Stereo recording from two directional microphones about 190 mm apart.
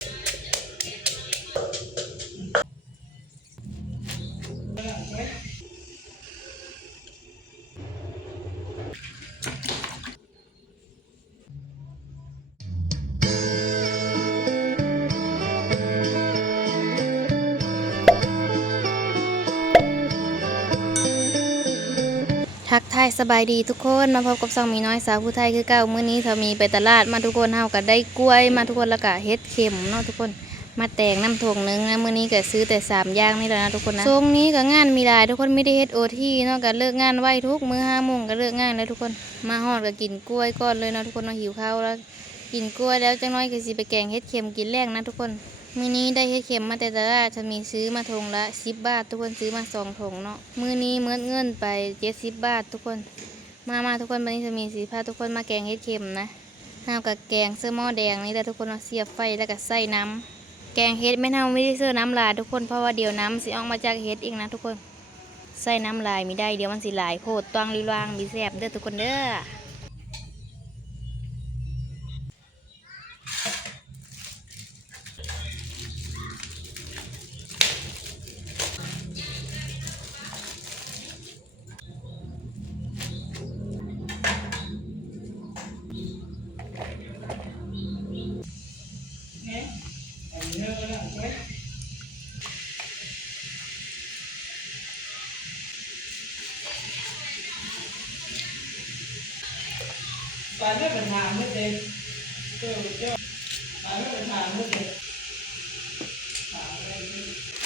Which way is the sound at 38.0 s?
Centre (ahead or behind).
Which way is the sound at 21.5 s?
40° right (ahead or behind).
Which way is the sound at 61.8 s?
10° right (ahead or behind).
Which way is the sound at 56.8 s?
20° right (ahead or behind).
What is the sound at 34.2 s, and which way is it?
Speech, 5° left (ahead or behind).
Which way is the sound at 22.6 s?
20° right (ahead or behind).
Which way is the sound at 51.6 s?
15° right (ahead or behind).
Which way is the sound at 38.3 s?
15° right (ahead or behind).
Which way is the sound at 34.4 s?
15° right (ahead or behind).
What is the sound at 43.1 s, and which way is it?
A woman's voice, 15° right (ahead or behind).